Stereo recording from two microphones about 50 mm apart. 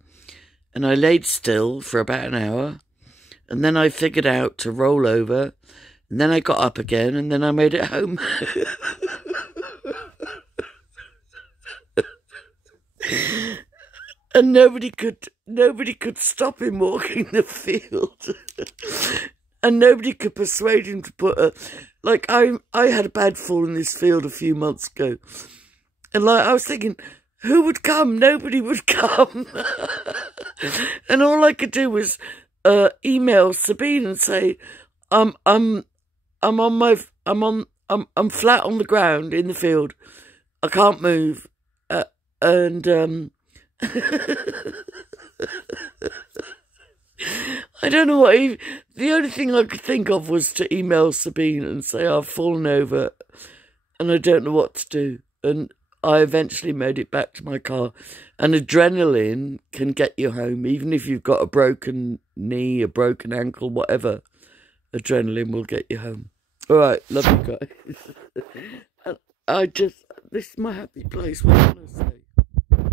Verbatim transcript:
and I laid still for about an hour, and then I figured out to roll over, and then I got up again, and then I made it home. And nobody could, nobody could stop him walking the field. And nobody could persuade him to put a, like, I, I had a bad fall in this field a few months ago. And like, I was thinking, who would come? Nobody would come. And all I could do was uh, email Sabine and say, I'm, I'm, I'm on my, I'm on, I'm, I'm flat on the ground in the field. I can't move. Uh, and, um, I don't know what, he, the only thing I could think of was to email Sabine and say I've fallen over and I don't know what to do. And I eventually made it back to my car. And adrenaline can get you home, even if you've got a broken knee, a broken ankle, whatever. Adrenaline will get you home. All right, love you guys. And I just, this is my happy place. What can I say?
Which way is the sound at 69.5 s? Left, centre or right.
Left.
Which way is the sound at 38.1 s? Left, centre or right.
Right.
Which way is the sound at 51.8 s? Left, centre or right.
Right.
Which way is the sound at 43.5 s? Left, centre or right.
Right.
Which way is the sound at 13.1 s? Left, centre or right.
Right.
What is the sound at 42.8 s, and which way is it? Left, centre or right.
Speech, right.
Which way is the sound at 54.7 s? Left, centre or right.
Right.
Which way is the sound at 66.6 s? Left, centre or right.
Right.